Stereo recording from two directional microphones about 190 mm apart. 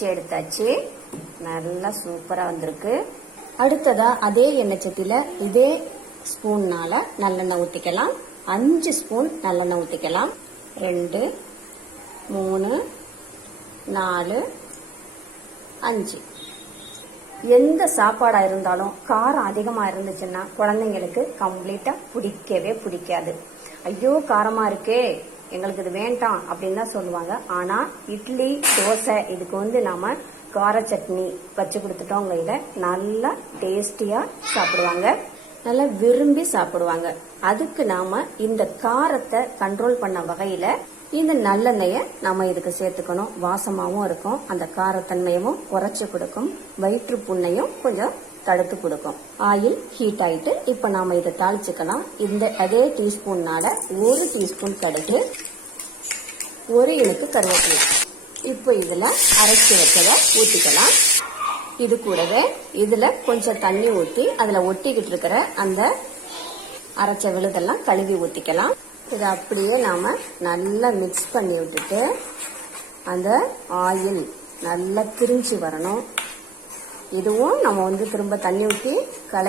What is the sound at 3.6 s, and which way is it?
A woman's voice, 20° right (ahead or behind).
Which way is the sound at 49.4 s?
25° right (ahead or behind).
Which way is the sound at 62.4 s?
25° right (ahead or behind).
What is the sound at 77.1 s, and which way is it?
Speech, 10° right (ahead or behind).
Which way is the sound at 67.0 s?
25° right (ahead or behind).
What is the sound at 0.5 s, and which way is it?
A woman's voice, 15° right (ahead or behind).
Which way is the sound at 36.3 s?
20° right (ahead or behind).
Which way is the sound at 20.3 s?
10° right (ahead or behind).